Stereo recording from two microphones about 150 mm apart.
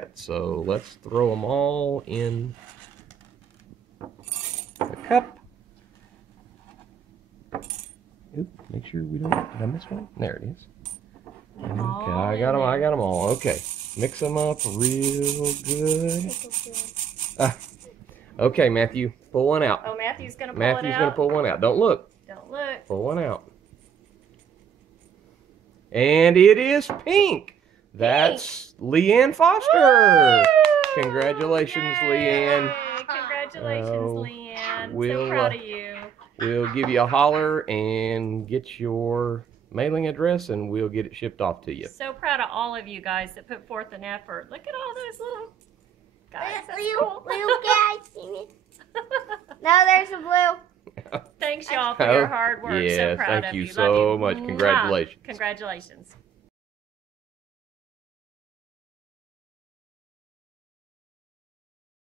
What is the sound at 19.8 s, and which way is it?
Speech, 20° left (ahead or behind).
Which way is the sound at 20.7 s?
5° left (ahead or behind).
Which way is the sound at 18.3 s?
10° left (ahead or behind).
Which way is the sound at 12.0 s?
10° left (ahead or behind).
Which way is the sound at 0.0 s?
Centre (ahead or behind).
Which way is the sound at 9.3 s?
20° left (ahead or behind).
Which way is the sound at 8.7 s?
35° left (ahead or behind).